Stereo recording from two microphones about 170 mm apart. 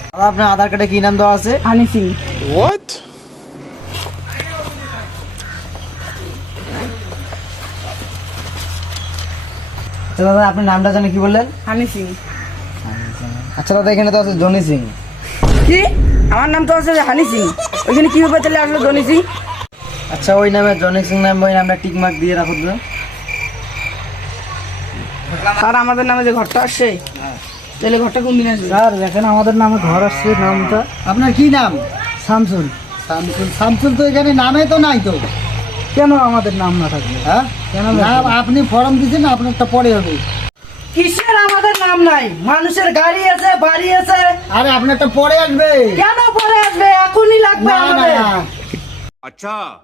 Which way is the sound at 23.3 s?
Centre (ahead or behind).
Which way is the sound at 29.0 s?
25° right (ahead or behind).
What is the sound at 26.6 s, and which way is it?
A man's voice, 40° left (ahead or behind).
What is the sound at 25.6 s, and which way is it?
A man's voice, 30° left (ahead or behind).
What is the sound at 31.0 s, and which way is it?
Speech, 5° left (ahead or behind).